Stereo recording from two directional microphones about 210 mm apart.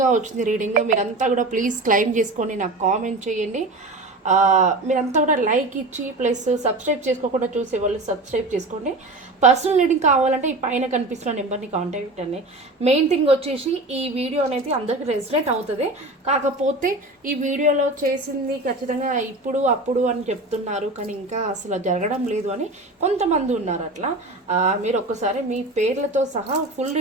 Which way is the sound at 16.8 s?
40° right (ahead or behind).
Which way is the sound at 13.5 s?
30° right (ahead or behind).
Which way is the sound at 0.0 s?
35° right (ahead or behind).